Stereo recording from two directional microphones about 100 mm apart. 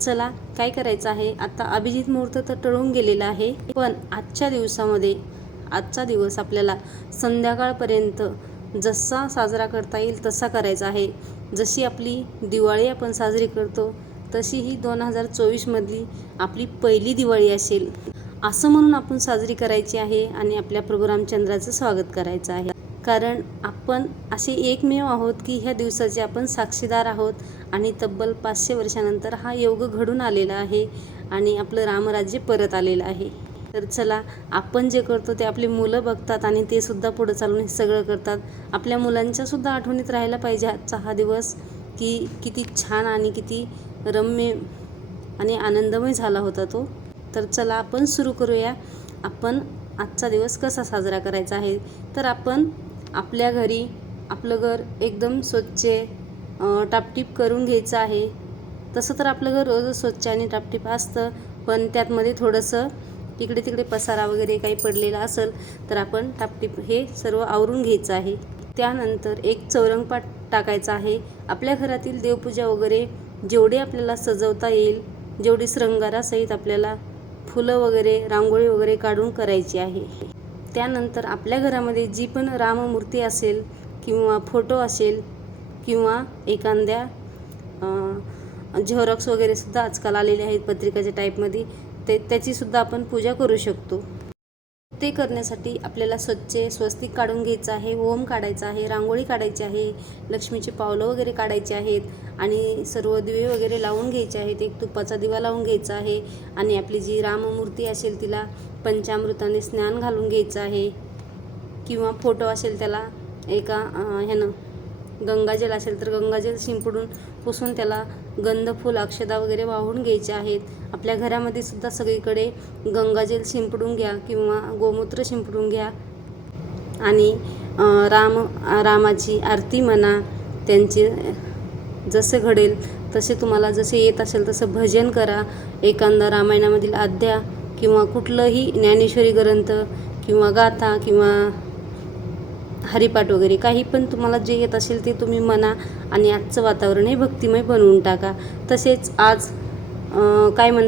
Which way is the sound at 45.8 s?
25° right (ahead or behind).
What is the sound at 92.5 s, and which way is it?
A woman's voice, 30° right (ahead or behind).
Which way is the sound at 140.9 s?
25° right (ahead or behind).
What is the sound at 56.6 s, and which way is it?
A woman's voice, 25° right (ahead or behind).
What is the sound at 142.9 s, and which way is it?
A woman's voice, 30° right (ahead or behind).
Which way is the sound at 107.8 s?
30° right (ahead or behind).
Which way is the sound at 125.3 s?
30° right (ahead or behind).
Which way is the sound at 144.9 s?
30° right (ahead or behind).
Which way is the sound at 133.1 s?
30° right (ahead or behind).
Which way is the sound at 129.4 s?
30° right (ahead or behind).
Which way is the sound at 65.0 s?
30° right (ahead or behind).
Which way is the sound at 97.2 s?
55° right (ahead or behind).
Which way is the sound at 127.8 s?
25° right (ahead or behind).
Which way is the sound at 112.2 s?
35° right (ahead or behind).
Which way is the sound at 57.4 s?
25° right (ahead or behind).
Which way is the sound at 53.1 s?
40° right (ahead or behind).